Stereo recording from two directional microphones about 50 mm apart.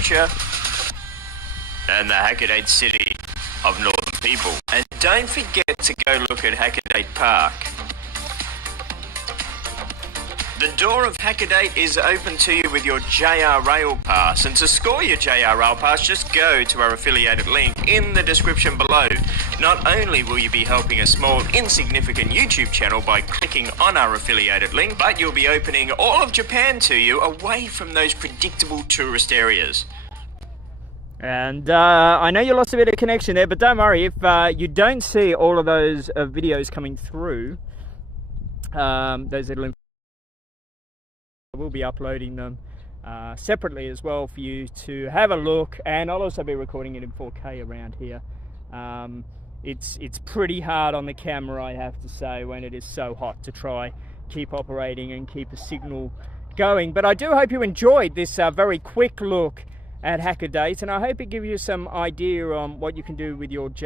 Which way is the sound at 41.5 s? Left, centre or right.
Right.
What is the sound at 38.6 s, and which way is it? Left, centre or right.
Speech, right.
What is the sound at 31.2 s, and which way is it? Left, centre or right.
Speech, right.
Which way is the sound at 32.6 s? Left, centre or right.
Right.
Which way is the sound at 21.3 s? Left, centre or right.
Right.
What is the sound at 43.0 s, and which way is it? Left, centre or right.
Speech, right.